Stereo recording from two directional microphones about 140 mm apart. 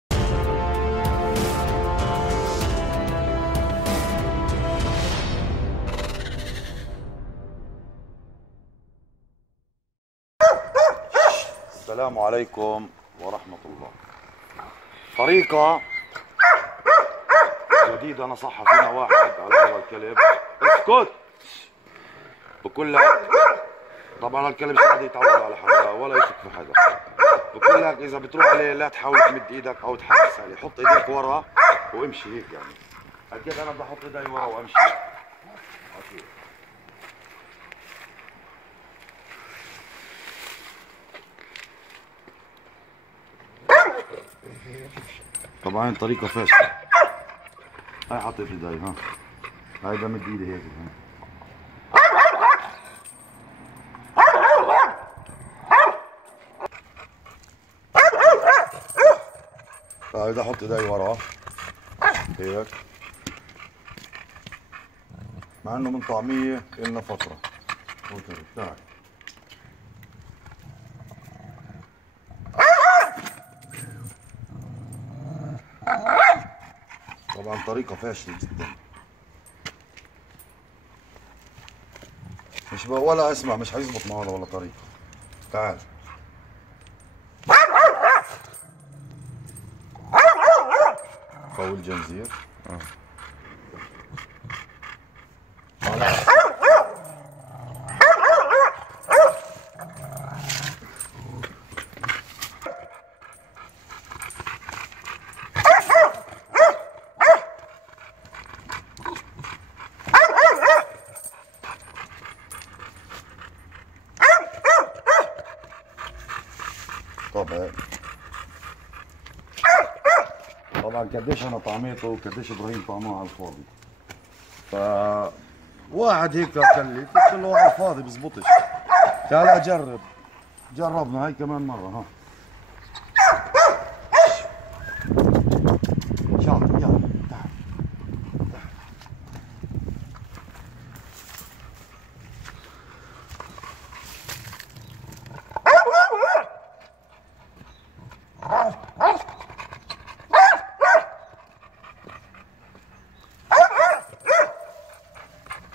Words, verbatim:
السلام عليكم ورحمة الله. طريقة جديدة نصحها فينا واحد على هذا الكلب. اسكت. بقول لك طبعا الكلب مش راضي يتعود على حدا ولا يثق في حدا. بقول لك إذا بتروح عليه لا تحاول تمد إيدك أو تحسس عليه، حط إيديك ورا وامشي هيك يعني. أكيد أنا بدي أحط إيدي ورا وأمشي. أكيد. طبعا طريقة فاشلة. هاي حطيت ايدي ها. هاي بمد ايدي هيك ها. هاي بدي احط ايدي ورا هيك. مع انه من طعمية إلنا فترة. تعال. طبعا طريقة فاشلة جدا. مش ولا اسمع مش حيزبط مع هذا ولا طريقة. تعال. فول جنزير. اه. خلاص. طبعا طبعا قديش انا طعميته وقديش ابراهيم طعموه على الفاضي. ف واحد هيك كلف قلت له على الفاضي بزبطش. تعال اجرب. جربنا هاي كمان مره ها. شاطر يلا تعال تعال.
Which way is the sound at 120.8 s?
30° left (ahead or behind).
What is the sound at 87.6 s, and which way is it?
Dog, 5° left (ahead or behind).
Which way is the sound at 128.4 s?
35° left (ahead or behind).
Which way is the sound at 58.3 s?
15° left (ahead or behind).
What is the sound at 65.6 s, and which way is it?
Speech, 10° left (ahead or behind).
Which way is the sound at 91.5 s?
Centre (ahead or behind).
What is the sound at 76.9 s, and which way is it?
Speech, 5° left (ahead or behind).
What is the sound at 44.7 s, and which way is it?
Keys jangling, centre (ahead or behind).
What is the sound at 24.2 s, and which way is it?
Speech, 5° left (ahead or behind).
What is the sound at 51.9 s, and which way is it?
Dog, centre (ahead or behind).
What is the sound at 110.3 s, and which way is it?
Dog, 5° left (ahead or behind).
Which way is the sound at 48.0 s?
5° left (ahead or behind).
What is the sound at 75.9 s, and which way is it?
Dog, 10° left (ahead or behind).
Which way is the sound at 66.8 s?
5° left (ahead or behind).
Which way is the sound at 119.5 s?
5° left (ahead or behind).